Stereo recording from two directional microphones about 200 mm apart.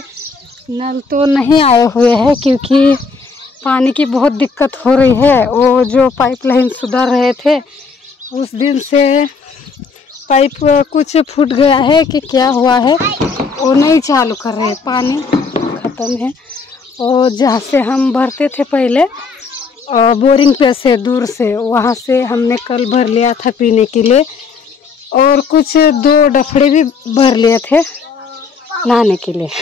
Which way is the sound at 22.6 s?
30° left (ahead or behind).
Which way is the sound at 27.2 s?
25° left (ahead or behind).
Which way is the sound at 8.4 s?
30° left (ahead or behind).